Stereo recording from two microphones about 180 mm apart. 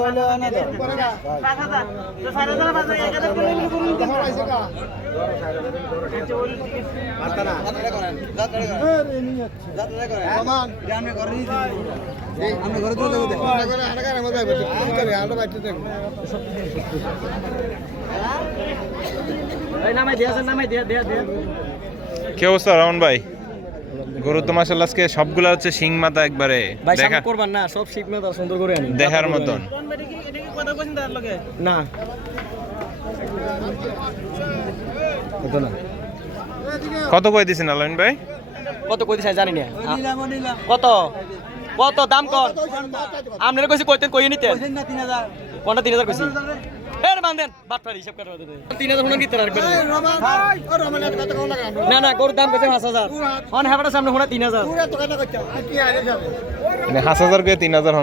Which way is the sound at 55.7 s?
25° left (ahead or behind).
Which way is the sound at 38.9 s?
60° right (ahead or behind).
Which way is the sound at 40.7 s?
40° right (ahead or behind).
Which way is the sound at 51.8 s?
85° right.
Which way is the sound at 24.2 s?
20° right (ahead or behind).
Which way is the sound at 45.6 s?
35° right (ahead or behind).